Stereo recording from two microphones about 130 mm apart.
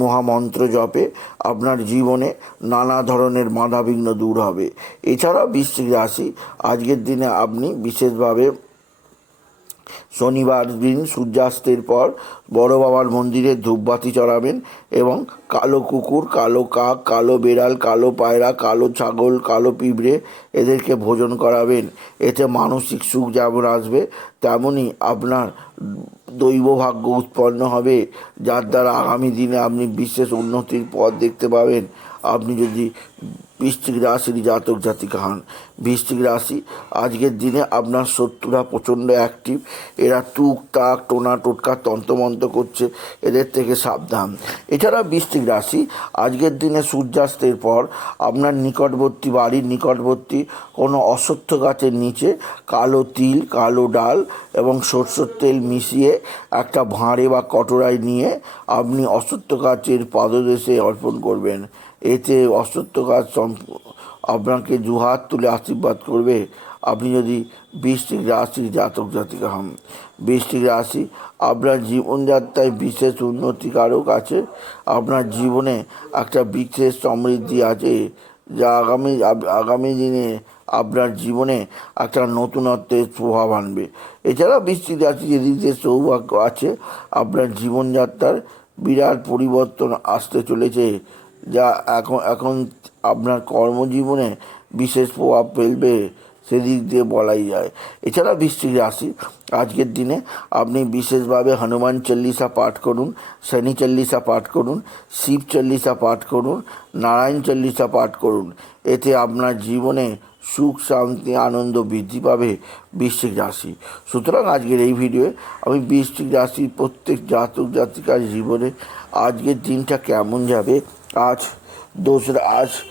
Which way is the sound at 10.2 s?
20° left (ahead or behind).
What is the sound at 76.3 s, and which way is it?
Speech, 10° left (ahead or behind).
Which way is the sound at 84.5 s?
10° left (ahead or behind).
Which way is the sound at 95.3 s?
10° left (ahead or behind).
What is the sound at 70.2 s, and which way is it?
Speech, 10° left (ahead or behind).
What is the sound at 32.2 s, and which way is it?
A man's voice, 5° left (ahead or behind).